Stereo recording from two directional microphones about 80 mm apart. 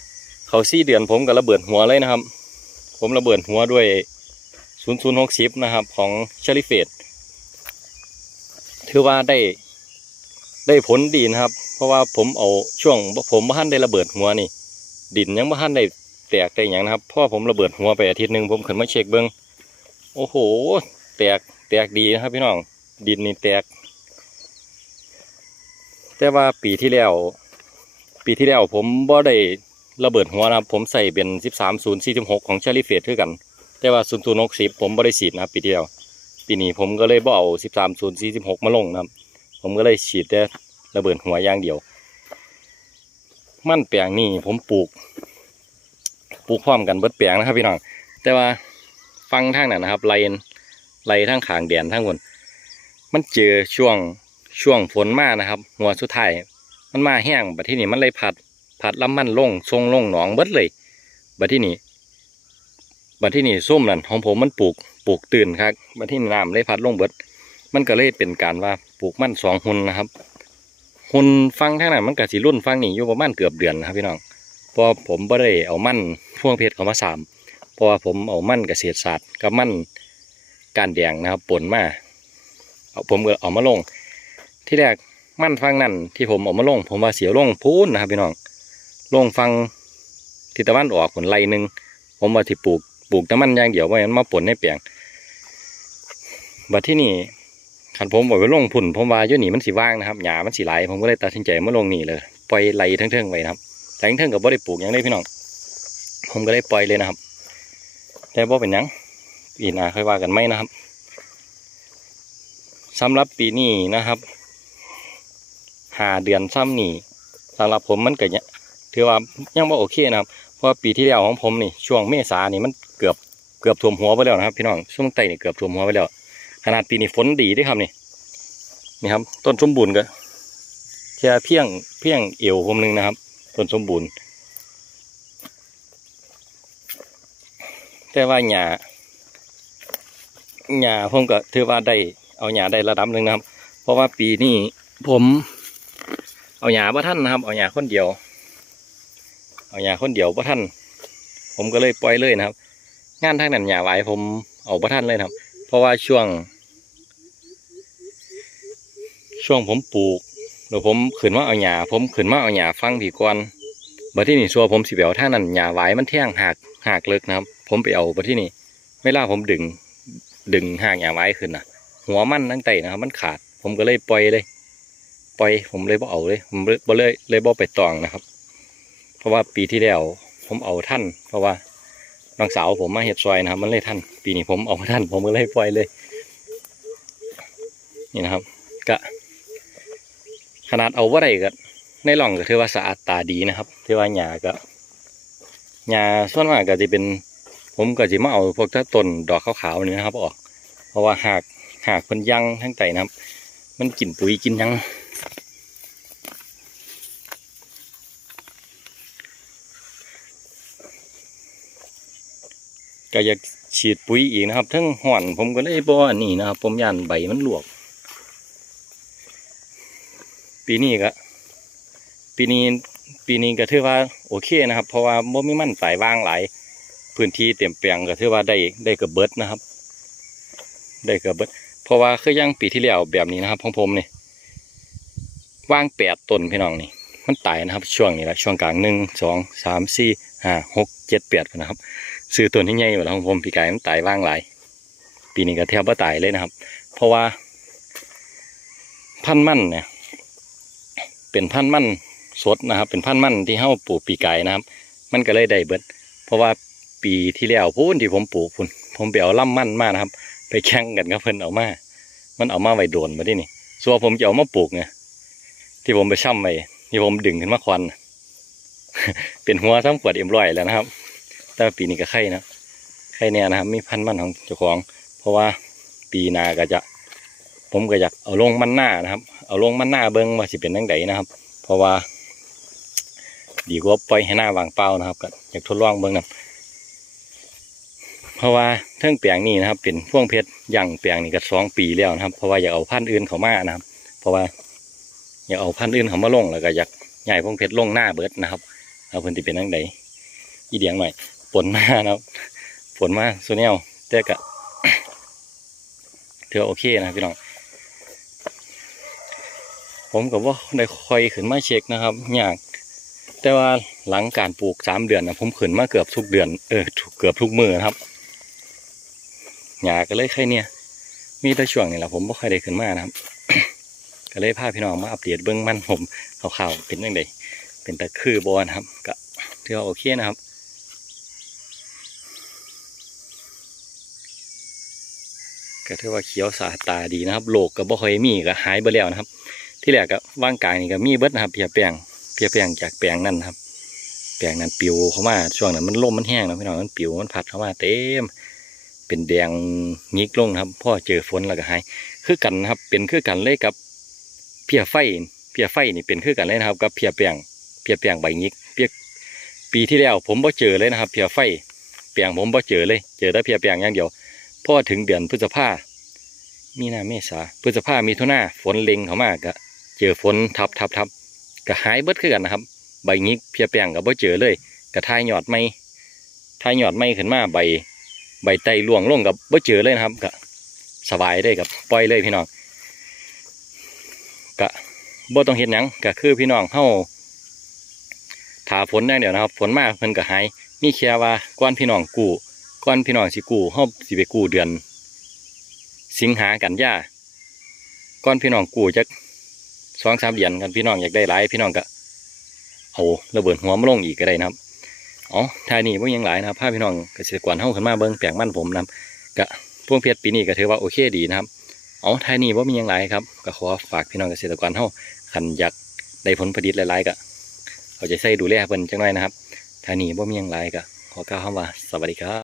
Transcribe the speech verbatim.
เขาสี่เดือนผมก็ระเบิดหัวเลยนะครับผมระเบิดหัวด้วยศูนย์ศูนย์หกสิบนะครับของเชอรี่เฟสถือว่าได้ได้ผลดีนะครับเพราะว่าผมเอาช่วงผมบ้านได้ระเบิดหัวนี่ดินยังบ้านได้แตกแต่อย่างนะครับเพราะผมระเบิดหัวไปอาทิตย์หนึ่งผมขึ้นมาเช็คเบิ้งโอ้โหแตกแตกดีนะครับพี่น้องดินนี่แตกแต่ว่าปีที่แล้วปีที่แล้วผมบ่ได้ระเบิดหัวนะครับผมใส่เป็นสิบสามศูนย์สี่สิบหกของเชอรี่เฟสด้วยกันแต่ว่าศูนย์ศูนย์หกสิบผมบ่ได้ฉีดนะครับปีที่แล้วปีนี้ผมก็เลยบ่เอาสิบสามศูนย์สี่สิบหกมาลงนะครับผมก็เลยฉีดแต่ระเบิดหัวอย่างเดียวมันแปลงนี่ผมปลูกปลูกพร้อมกันเบิดแปลงนะครับพี่น้องแต่ว่าฟังทางนั้นนะครับไล่ไล่ทางขางแดนทางบนมันเจอช่วงช่วงฝนมานะครับหัวสุดท้ายมันมาแห้งบัดที่นี่มันเลยผัดผัดลำมันลงทรงลงหนองเบิดเลยบัดที่นี่บัดที่นี่ส้มนั่นของผมมันปลูกปลูกตื่นครับบัดที่น้ำเลยผัดลงเบิดมันก็เลยเป็นการว่าปลูกมันสองหุ่นนะครับหุ่นฟังทางนั้นมันก็สิรุ่นฟังนี่อยู่ประมาณเกือบเดือนนะครับพี่น้องเพราะผมไม่ได้เอามันพ่วงเพชรเขามาสามเพราะว่าผมเอามันเกษตรศาสตร์กับมันการแดงนะครับปนมาเอาผมก็เอามาลงที่แรกมันฟังนั่นที่ผมเอามาลงผมว่าเสียวลงพูนนะครับพี่น้องลงฟังทิศตะวันออกผลไรหนึ่งผมว่าที่ปลูกปลูกแต่มันอย่างเดียวว่ามันมาปนให้เปลี่ยนบัดที่นี่ขันผมบอกว่าลงพุ่นผมว่าอยู่นี่มันสีว่างนะครับหญ้ามันสีไหลผมก็เลยตัดสินใจมาลงนี่เลยปล่อยไหลทั้งเทิงไว้นะครับแต่ทั้งเทิงกับบ่ได้ปลูกอย่างได้พี่น้องผมก็ได้ปล่อยเลยนะครับแต่บ่เป็นยังปีหน้าค่อยว่ากันไหมนะครับสำหรับปีนี้นะครับห้าเดือนซ้ำนี่สำหรับผมมันก็เนี่ยถือว่ายังบ่โอเคนะครับเพราะปีที่แล้วของผมนี่ช่วงเมษานี่มันเกือบเกือบท่วมหัวไปแล้วนะครับพี่น้องช่วงไต่นี่เกือบท่วมหัวไปแล้วขนาดปีนี้ฝนดีด้วยครับนี่นี่ครับต้นสมบูรณ์ก็แค่เพียงเพียงเอวผมนึงนะครับต้นสมบูรณ์แต่ว่าหญ้าหญ้าผมก็ถือว่าได้เอาหญ้าได้ระดับหนึ่งนะครับเพราะว่าปีนี้ผมเอาหญ้าบ่ทันนะครับเอาหญ้าคนเดียวเอาหญ้าคนเดียวบ่ทันผมก็เลยปล่อยเลยนะครับงานทางนั้นหญ้าไว้ผมเอาบ่ทันเลยครับเพราะว่าช่วงช่วงผมปลูกเดี๋ยวผมขืนว่าเอาหญ้าผมขืนว่าเอาหญ้าฟังผีกวนบัดที่นี่ชัวผมสิเบลท่านั้นหญ้าไว้มันแท่งหักหักเลิกนะครับผมไปเอาบัดที่นี่เวลาผมดึงดึงหักหญ้าไว้ขึ้นนะหัวมันตั้งแต่นะครับมันขาดผมก็เลยปล่อยเลยปล่อยผมเลยบ่เอาเลยผมบ่เลยเลยบ่ไปตองนะครับเพราะว่าปีที่แล้วผมเอาท่านเพราะว่าน้องสาวผมมาเห็ดซอยนะครับมันเลยท่านปีนี้ผมเอาท่านผมก็เลยปล่อยเลยนี่นะครับกะขนาดเอาว่าไรก็ในหล่องก็ถือว่าสะอาดตาดีนะครับถือว่าหญ้าก็หญ้าส่วนมากก็จะเป็นผมก็จะมาเอาพวกต้นดอกขาวๆนี่นะครับออกเพราะว่าหากหากมันยังทั้งไตนะครับมันกินปุ๋ยกินยังก็อยากฉีดปุ๋ยอีกนะครับทั้งห่อนผมก็เลยบ่อันนี้นะครับผมยันใบมันหลวกปีนี้ก็ ปีนี้ปีนี้ก็ถือว่าโอเคนะครับเพราะว่าบ่มีมันสายว่างหลายพื้นที่เต็มแปลงก็ถือว่าได้ได้เกือบเบิดนะครับได้เกือบเบิดเพราะว่าคือยังปีที่แล้วแบบนี้นะครับของผมนี่ว่างแปดต้นพี่น้องนี่มันตายนะครับช่วงนี้แหละช่วงกลางหนึ่งสองสามสี่ห้าหกเจ็ดแปดนะครับซื้อต้นที่ใหญ่หมดแล้วของผมปีกายมันตายว่างหลายปีนี้ก็แทบว่าตายเลยนะครับเพราะว่าพันธุ์มันเนี่ยเป็นพันธุ์มันสดนะครับเป็นพันธุ์มันที่เฮาปลูกปีกายนะครับมันก็เลยได้เบิดเพราะว่าปีที่แล้วพูนที่ผมปลูกพุ่นผมไปเอาล่ำมันมานะครับไปแข่งกันกับเพิ่นเอามามันเอามาไว้โดนมาดินี่ส่วนผมจะเอามาปลูกเนี่ยที่ผมไปช่ำไว้ที่ผมดึงขึ้นมาควันเป็นหัวซ้ำขวดเอ็มร้อยแล้วนะครับแต่ปีนี้ก็ไข่นะไข่เนี่ยนะครับมีพันธุ์มันของเจ้าของเพราะว่าปีหน้าก็จะผมก็อยากเอาลงมันหน้านะครับเอาลงมันหน้าเบิ้งว่าสิเป็นตั้งใดนะครับเพราะว่าดีกว่าปล่อยให้หน้าวางเปล่านะครับก็อยากทดลองเบิ้งนะเพราะว่าเทิงแปลงนี้นะครับเป็นพ่วงเพชรย่างแปลงนี่ก็สองปีแล้วนะครับเพราะว่าอยากเอาพันธุ์อื่นเข้ามานะครับเพราะว่าอยากเอาพันธุ์อื่นเข้ามาลงแล้วก็อยากใหญ่พ่วงเพชรลงหน้าเบิดนะครับเอาพื้นที่เป็นตั้งใดอีเดียงหน่อยฝนมานะครับฝนมาส่วนแนวแต่ก็ถือโอเคนะพี่น้องผมกับว่าได้คอยขึ้นมาเช็คนะครับยากแต่ว่าหลังการปลูกสามเดือนนะผมขึ้นมาเกือบทุกเดือนเออเกือบทุกมือนะครับยากก็เลยแค่เนี่ยมีแต่ช่วงนี่แหละผมไม่ค่อยได้ขึ้นมานะครับ ก็เลยพาพี่น้องมาอัปเดตเบื้องมันผมข่าวๆเป็นยังไงเป็นตะคือบอลครับก็ถือว่าโอเคนะครับก็ถือว่าเขียวสะอาดตาดีนะครับโลกกับบ่ค่อยมีก็หายไปแล้วนะครับที่แรกก็ว่างกลางนี่ก็มีเบิดนะครับเพียแปลงเพียแปลงจากแปลงนั่นครับแปลงนั้นปิวเข้ามาช่วงนั้นมันล่มมันแห้งนะพี่น้องมันปิวมันพัดเข้ามาเต็มเป็นแดงงิกลงครับพ่อเจอฝนแล้วก็หายคือกันนะครับเป็นคือกันเลยกับเพียไฟเพียไฟนี่เป็นคือกันเลยนะครับกับเพียแปลงเพียแปลงใบงิกเพียปีที่แล้วผมบ่เจอเลยนะครับเพียไฟแปลงผมบ่เจอเลยเจอแต่เพียแปลงอย่างเดียวพอถึงเดือนพฤษภามีนาเมษาพฤษภามีถุนาฝนเล็งเข้ามาก็เจอฝนทับทับทับก็หายเบิดขึ้นกันนะครับใบงิกเพียแปลงก็บ่เจอเลยก็ทายหยอดไม่ทายหยอดไม่ขึ้นมาใบใบไตล่วงลงกับบ่เจอเลยนะครับก็สบายได้กับปล่อยเลยพี่น้องก็บ่ต้องเห็นหยังก็คือพี่น้องเข้าถาฝนได้เดี๋ยวนะครับฝนมากเพิ่นก็หายมีแค่ว่าก้อนพี่น้องกู้ก้อนพี่น้องสิกู้เข้าสิไปกู้เดือนสิงหากันยาก้อนพี่น้องกู้จักสองสามเดือนกันพี่น้องอยากได้หลายพี่น้องก็เอาระเบิดหัวมาลงอีกก็ได้นะครับอ๋อท่านี้พวกยังหลายนะครับผ้าพี่น้องเกษตรกรเข้าขึ้นมาเบิ้งแปลงมันผมนะครับก็พวกเพชรปีนี้ก็ถือว่าโอเคดีนะครับอ๋อท่านี้ว่ามียังหลายครับก็ขอฝากพี่น้องเกษตรกรเข้าขันอยากได้ผลผลิตหลายๆก็เอาใจใส่ดูแลเพิ่นจังหน่อยนะครับท่านี้ว่ามียังหลายก็ขอกล่าวคำว่าสวัสดีครับ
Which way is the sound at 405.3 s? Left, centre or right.
Right.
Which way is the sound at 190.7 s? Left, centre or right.
Right.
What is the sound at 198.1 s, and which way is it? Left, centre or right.
Speech, right.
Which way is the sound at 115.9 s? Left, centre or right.
Right.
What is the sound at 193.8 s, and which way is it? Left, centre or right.
Speech, left.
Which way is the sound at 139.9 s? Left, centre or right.
Centre.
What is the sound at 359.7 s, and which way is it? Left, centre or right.
Speech, right.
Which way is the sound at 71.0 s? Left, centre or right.
Right.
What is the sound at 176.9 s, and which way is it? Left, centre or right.
Speech, centre.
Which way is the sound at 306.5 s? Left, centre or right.
Centre.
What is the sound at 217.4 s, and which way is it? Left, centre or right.
Speech, right.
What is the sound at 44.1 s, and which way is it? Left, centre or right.
Speech, centre.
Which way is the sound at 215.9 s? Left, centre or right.
Right.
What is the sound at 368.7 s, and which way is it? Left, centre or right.
Speech, right.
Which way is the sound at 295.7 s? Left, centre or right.
Centre.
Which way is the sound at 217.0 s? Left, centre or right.
Right.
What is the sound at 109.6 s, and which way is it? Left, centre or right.
Speech, right.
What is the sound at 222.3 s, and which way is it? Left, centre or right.
Speech, right.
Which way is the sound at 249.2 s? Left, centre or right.
Right.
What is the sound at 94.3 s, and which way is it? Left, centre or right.
Speech, right.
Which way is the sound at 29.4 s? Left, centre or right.
Centre.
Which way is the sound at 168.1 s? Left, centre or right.
Right.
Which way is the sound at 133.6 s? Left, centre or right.
Right.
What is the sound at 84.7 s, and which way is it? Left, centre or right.
Speech, right.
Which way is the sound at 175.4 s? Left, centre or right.
Right.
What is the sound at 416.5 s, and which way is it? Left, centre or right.
Speech, right.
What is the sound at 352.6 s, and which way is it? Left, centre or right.
Speech, right.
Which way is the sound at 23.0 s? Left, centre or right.
Right.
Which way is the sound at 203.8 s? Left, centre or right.
Centre.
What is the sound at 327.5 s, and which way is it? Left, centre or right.
Speech, right.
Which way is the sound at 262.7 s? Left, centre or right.
Right.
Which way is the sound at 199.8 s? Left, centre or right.
Centre.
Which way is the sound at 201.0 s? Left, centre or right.
Right.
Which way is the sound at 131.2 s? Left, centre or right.
Right.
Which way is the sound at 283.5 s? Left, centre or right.
Right.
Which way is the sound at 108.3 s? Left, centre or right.
Right.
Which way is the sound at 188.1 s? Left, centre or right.
Right.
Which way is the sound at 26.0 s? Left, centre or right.
Right.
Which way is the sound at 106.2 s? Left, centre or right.
Right.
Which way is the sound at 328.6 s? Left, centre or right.
Centre.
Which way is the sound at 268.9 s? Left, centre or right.
Right.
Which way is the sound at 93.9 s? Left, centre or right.
Right.